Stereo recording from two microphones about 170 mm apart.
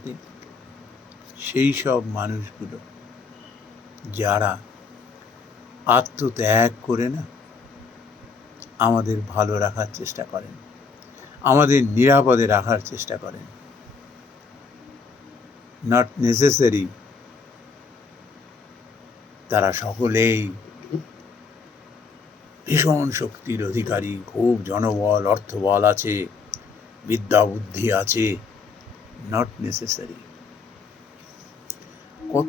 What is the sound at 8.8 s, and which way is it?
Speech, 15° right (ahead or behind).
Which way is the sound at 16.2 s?
15° right (ahead or behind).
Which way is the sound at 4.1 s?
15° right (ahead or behind).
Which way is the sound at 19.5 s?
15° right (ahead or behind).